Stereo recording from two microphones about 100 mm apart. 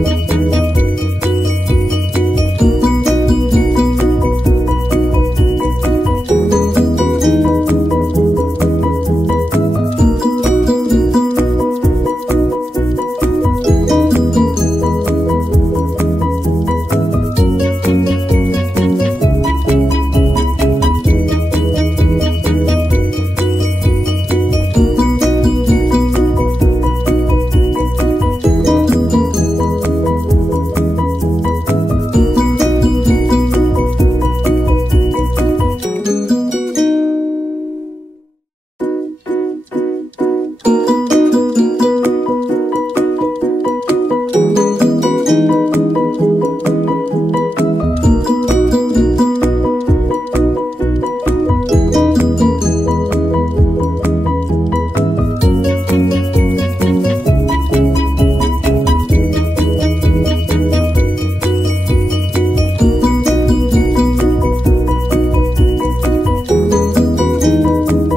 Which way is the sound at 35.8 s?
5° right (ahead or behind).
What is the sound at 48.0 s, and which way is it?
Music, 5° right (ahead or behind).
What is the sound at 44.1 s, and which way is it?
Music, 5° right (ahead or behind).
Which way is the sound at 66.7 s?
5° right (ahead or behind).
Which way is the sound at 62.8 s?
5° right (ahead or behind).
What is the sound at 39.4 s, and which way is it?
Music, 15° left (ahead or behind).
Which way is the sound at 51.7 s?
Centre (ahead or behind).